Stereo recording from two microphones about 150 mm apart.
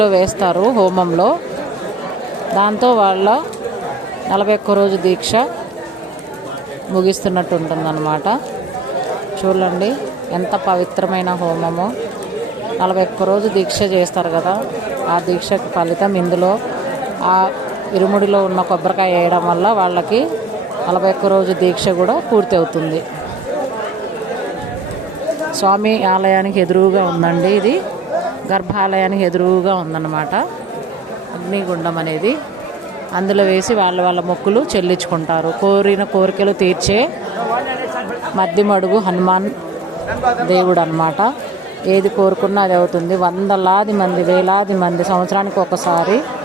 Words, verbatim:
వేస్తారు హోమంలో. దాంతో వాళ్ళ నలభై ఒక్క రోజు దీక్ష ముగిస్తున్నట్టు ఉంటుందన్నమాట. చూడండి ఎంత పవిత్రమైన హోమమో. నలభై ఒక్క రోజు దీక్ష చేస్తారు కదా, ఆ దీక్షకు ఫలితం ఇందులో ఆ ఇరుముడిలో ఉన్న కొబ్బరికాయ వేయడం వల్ల వాళ్ళకి నలభై ఒక్క రోజు దీక్ష కూడా పూర్తి అవుతుంది. స్వామి ఆలయానికి ఎదురుగా ఉందండి. ఇది గర్భాలయానికి ఎదురుగా ఉందన్నమాట అగ్నిగుండం అనేది. అందులో వేసి వాళ్ళ వాళ్ళ మొక్కులు చెల్లించుకుంటారు. కోరిన కోరికలు తీర్చే మధ్యమడుగు హనుమాన్ దేవుడు అన్నమాట. ఏది కోరుకున్నా అది అవుతుంది. వందలాది మంది వేలాది మంది సంవత్సరానికి ఒకసారి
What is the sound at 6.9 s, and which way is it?
Speech, 35° right (ahead or behind).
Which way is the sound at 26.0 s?
55° right (ahead or behind).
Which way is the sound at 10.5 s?
35° right (ahead or behind).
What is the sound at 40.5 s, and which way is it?
Speech, 35° right (ahead or behind).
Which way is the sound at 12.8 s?
35° right (ahead or behind).